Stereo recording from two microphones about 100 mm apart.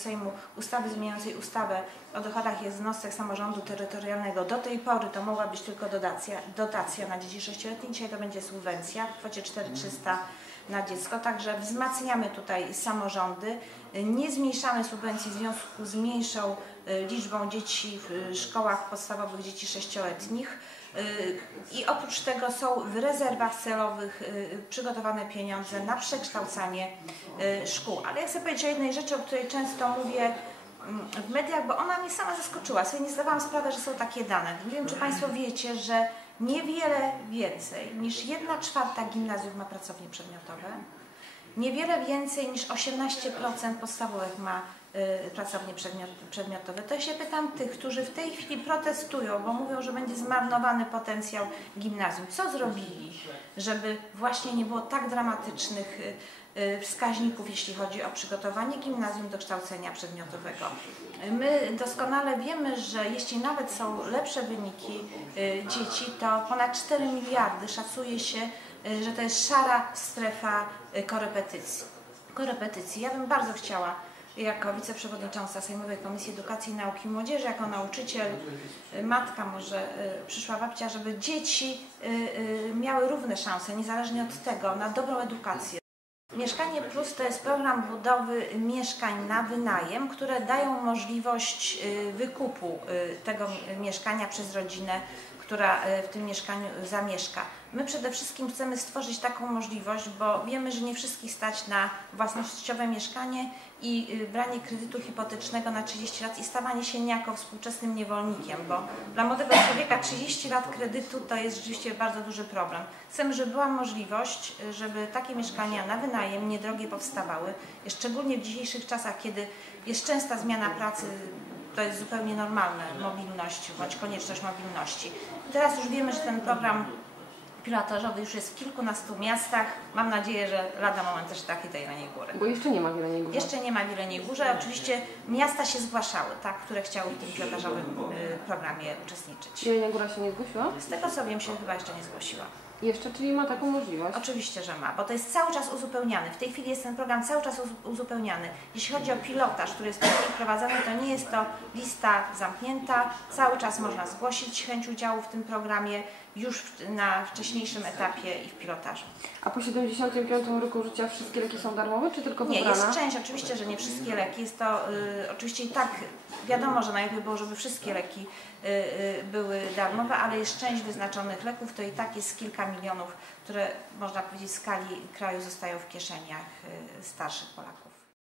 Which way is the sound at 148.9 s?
5° right (ahead or behind).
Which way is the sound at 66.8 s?
5° right (ahead or behind).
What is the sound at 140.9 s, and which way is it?
A woman's voice, 5° right (ahead or behind).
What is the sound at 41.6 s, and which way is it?
A woman's voice, 5° right (ahead or behind).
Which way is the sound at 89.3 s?
Centre (ahead or behind).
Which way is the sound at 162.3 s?
Centre (ahead or behind).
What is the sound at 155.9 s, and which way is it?
A woman's voice, centre (ahead or behind).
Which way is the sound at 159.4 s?
50° right (ahead or behind).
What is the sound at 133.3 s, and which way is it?
A woman's voice, 5° right (ahead or behind).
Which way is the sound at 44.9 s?
5° right (ahead or behind).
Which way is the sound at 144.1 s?
5° right (ahead or behind).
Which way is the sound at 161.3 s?
45° right (ahead or behind).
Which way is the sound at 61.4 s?
5° right (ahead or behind).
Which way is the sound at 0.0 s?
Centre (ahead or behind).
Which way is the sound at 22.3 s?
Centre (ahead or behind).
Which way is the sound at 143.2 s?
50° right (ahead or behind).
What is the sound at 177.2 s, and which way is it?
A woman's voice, 5° right (ahead or behind).